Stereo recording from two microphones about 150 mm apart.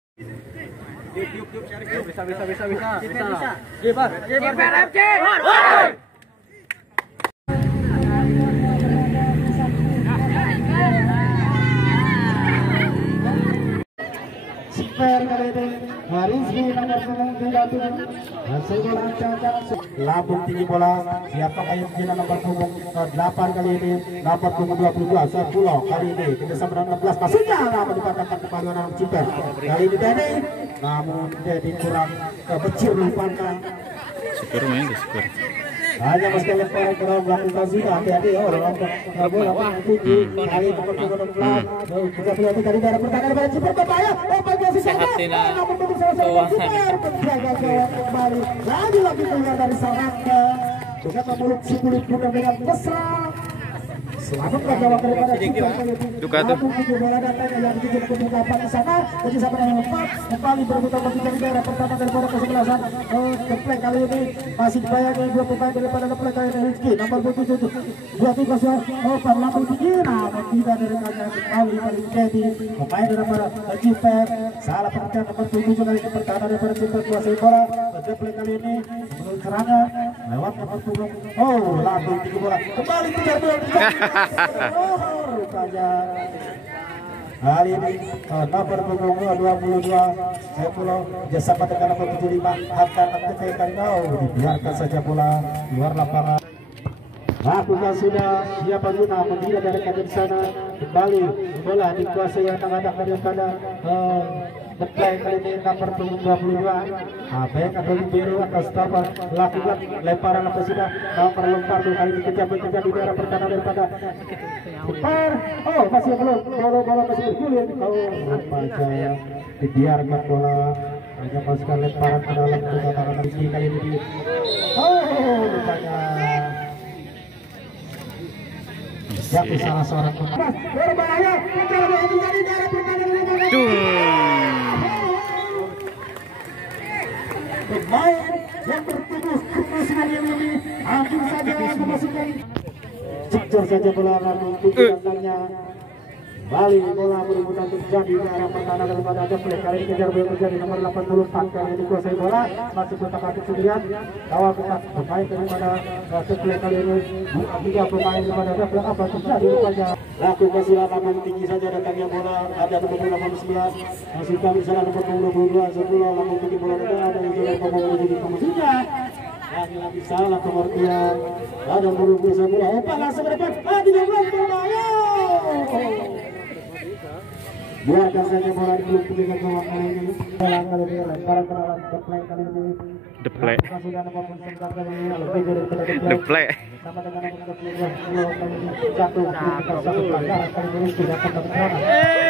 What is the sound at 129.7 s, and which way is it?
Speech, 45° left (ahead or behind).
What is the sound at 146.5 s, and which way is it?
A man's voice, 30° left (ahead or behind).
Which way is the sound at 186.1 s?
15° left (ahead or behind).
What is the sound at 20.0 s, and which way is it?
A man's voice, 50° left (ahead or behind).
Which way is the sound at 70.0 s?
20° left (ahead or behind).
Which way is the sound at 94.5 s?
35° left (ahead or behind).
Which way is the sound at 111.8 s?
65° left (ahead or behind).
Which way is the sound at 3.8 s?
25° left (ahead or behind).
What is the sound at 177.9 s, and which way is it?
Speech, 50° left (ahead or behind).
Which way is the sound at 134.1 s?
75° left (ahead or behind).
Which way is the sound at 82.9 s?
50° left (ahead or behind).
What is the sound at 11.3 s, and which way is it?
Vehicle, centre (ahead or behind).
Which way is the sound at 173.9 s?
65° left (ahead or behind).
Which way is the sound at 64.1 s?
35° left (ahead or behind).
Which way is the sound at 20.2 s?
30° left (ahead or behind).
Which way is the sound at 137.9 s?
65° left (ahead or behind).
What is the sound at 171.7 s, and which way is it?
A woman's voice, 35° left (ahead or behind).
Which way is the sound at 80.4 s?
25° left (ahead or behind).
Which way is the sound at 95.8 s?
45° left (ahead or behind).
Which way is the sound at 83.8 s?
5° left (ahead or behind).